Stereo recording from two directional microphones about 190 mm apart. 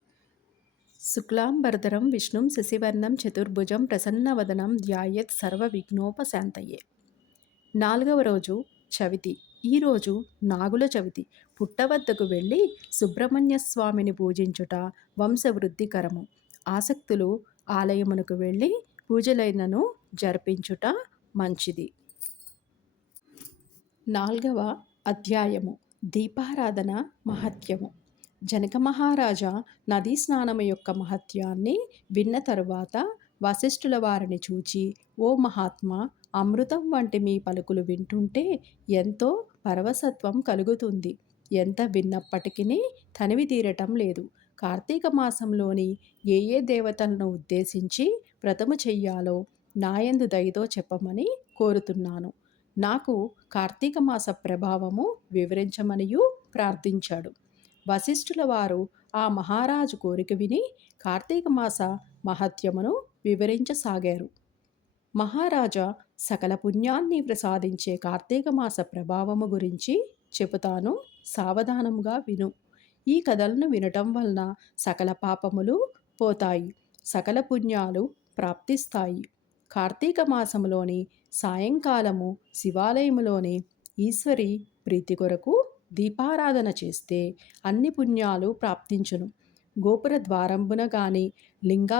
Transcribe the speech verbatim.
శుక్లాంబరధరం విష్ణుం శశివర్ణం చతుర్భుజం ప్రసన్నవదనం ధ్యాయేత్ సర్వవిఘ్నోపశాంతయే. నాలుగవ రోజు చవితి. ఈరోజు నాగుల చవితి. పుట్ట వద్దకు వెళ్ళి సుబ్రహ్మణ్య స్వామిని పూజించుట వంశవృద్ధికరము. ఆసక్తులు ఆలయమునకు వెళ్ళి పూజలైనను జరిపించుట మంచిది. నాలుగవ అధ్యాయము దీపారాధన మహత్యము. జనక మహారాజా నదీ స్నానము యొక్క మహత్యాన్ని విన్న తరువాత వశిష్ఠుల వారిని చూచి, ఓ మహాత్మా, అమృతం వంటి మీ పలుకులు వింటుంటే ఎంతో పరవశత్వం కలుగుతుంది. ఎంత విన్నప్పటికీ తనివి తీరటం లేదు. కార్తీక మాసంలోని ఏ ఏ దేవతలను ఉద్దేశించి వ్రతము చెయ్యాలో నాయందు దయతో చెప్పమని కోరుతున్నాను. నాకు కార్తీక మాస ప్రభావము వివరించమనియు ప్రార్థించాడు. వశిష్ఠుల వారు ఆ మహారాజు కోరిక విని కార్తీక మాస మహత్యమును వివరించసాగారు. మహారాజా, సకల పుణ్యాన్ని ప్రసాదించే కార్తీక మాస ప్రభావము గురించి చెబుతాను, సావధానంగా విను. ఈ కథలను వినటం వలన సకల పాపములు పోతాయి, సకల పుణ్యాలు ప్రాప్తిస్తాయి. కార్తీక మాసములోని సాయంకాలము శివాలయములోని ఈశ్వరి ప్రీతి కొరకు దీపారాధన చేస్తే అన్ని పుణ్యాలు ప్రాప్తించును. గోపుర ద్వారంబున గాని లింగా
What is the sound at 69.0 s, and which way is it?
A woman's voice, 35° left (ahead or behind).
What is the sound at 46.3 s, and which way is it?
A woman's voice, 35° left (ahead or behind).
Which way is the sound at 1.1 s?
40° left (ahead or behind).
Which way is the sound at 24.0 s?
30° left (ahead or behind).